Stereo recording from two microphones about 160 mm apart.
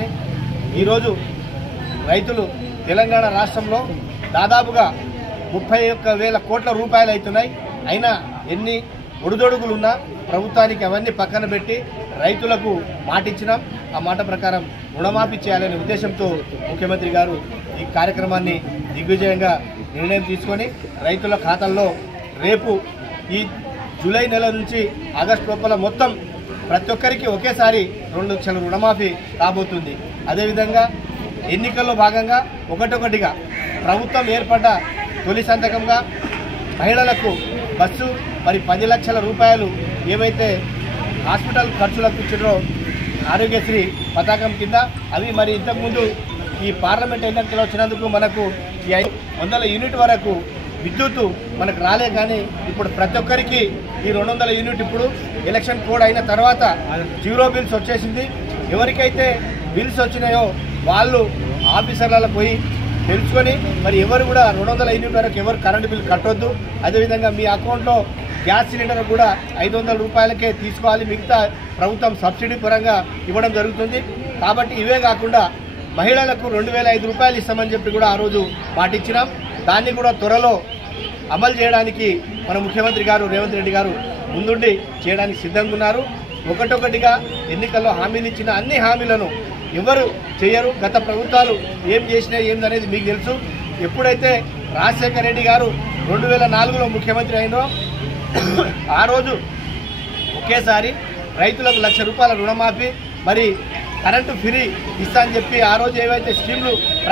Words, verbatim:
ఈరోజు రైతులు తెలంగాణ రాష్ట్రంలో దాదాపుగా ముప్పై ఒక్క వేల కోట్ల రూపాయలు అవుతున్నాయి. అయినా ఎన్ని ఒడిదొడుగులున్నా ప్రభుత్వానికి అవన్నీ పక్కన పెట్టి రైతులకు మాట ఇచ్చినాం. ఆ మాట ప్రకారం రుణమాఫీ చేయాలనే ఉద్దేశంతో ముఖ్యమంత్రి గారు ఈ కార్యక్రమాన్ని దిగ్విజయంగా నిర్ణయం తీసుకొని రైతుల ఖాతాల్లో రేపు ఈ జూలై నెల నుంచి ఆగస్టు లోపల మొత్తం ప్రతి ఒక్కరికి ఒకేసారి రెండు లక్షల రుణమాఫీ కాబోతుంది. అదేవిధంగా ఎన్నికల్లో భాగంగా ఒకటొకటిగా ప్రభుత్వం ఏర్పడ్డ తొలి సంతకంగా మహిళలకు బస్సు మరి పది లక్షల రూపాయలు ఏవైతే హాస్పిటల్ ఖర్చులకు ఇచ్చారో ఆరోగ్యశ్రీ పథకం కింద అవి మరి ఇంతకుముందు ఈ పార్లమెంట్ ఎన్నికలు వచ్చినందుకు మనకు ఈ ఐదు వందల యూనిట్ వరకు విద్యుత్తు మనకు రాలే. కానీ ఇప్పుడు ప్రతి ఒక్కరికి ఈ రెండు వందల యూనిట్ ఇప్పుడు ఎలక్షన్ కోడ్ అయిన తర్వాత జీరో బిల్స్ వచ్చేసింది. ఎవరికైతే బిల్స్ వచ్చినాయో వాళ్ళు ఆఫీసర్లలో పోయి తెలుసుకొని మరి ఎవరు కూడా రెండు వందల యూనిట్ వరకు ఎవరు కరెంటు బిల్ కట్టొద్దు. అదేవిధంగా మీ అకౌంట్లో గ్యాస్ సిలిండర్ కూడా ఐదు వందల రూపాయలకే తీసుకోవాలి. మిగతా ప్రభుత్వం సబ్సిడీ పరంగా ఇవ్వడం జరుగుతుంది. కాబట్టి ఇవే కాకుండా మహిళలకు రెండు వేల ఐదు రూపాయలు ఇస్తామని చెప్పి కూడా ఆ రోజు పాటించినాం. దాన్ని కూడా త్వరలో అమలు చేయడానికి మన ముఖ్యమంత్రి గారు రేవంత్ రెడ్డి గారు ముందుండి చేయడానికి సిద్ధంగా ఉన్నారు. ఒకటొకటిగా ఎన్నికల్లో హామీలు ఇచ్చిన అన్ని హామీలను ఎవరు చేయరు. గత ప్రభుత్వాలు ఏం చేసినాయి ఏందనేది మీకు తెలుసు. ఎప్పుడైతే రాజశేఖర రెడ్డి గారు రెండు వేల నాలుగులో ముఖ్యమంత్రి అయినో ఆ రోజు ఒకేసారి రైతులకు లక్ష రూపాయల రుణమాఫీ మరి కరెంటు ఫ్రీ ఇస్తా అని చెప్పి ఆ రోజు ఏవైతే స్కీమ్లు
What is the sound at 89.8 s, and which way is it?
Speech, 30° left (ahead or behind).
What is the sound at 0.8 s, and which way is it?
A woman's voice, 30° left (ahead or behind).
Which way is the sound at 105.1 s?
30° left (ahead or behind).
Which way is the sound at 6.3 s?
10° left (ahead or behind).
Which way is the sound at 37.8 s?
30° left (ahead or behind).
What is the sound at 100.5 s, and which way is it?
Speech, 30° left (ahead or behind).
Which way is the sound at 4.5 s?
5° left (ahead or behind).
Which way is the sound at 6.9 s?
30° left (ahead or behind).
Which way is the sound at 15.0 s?
30° left (ahead or behind).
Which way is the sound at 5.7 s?
30° left (ahead or behind).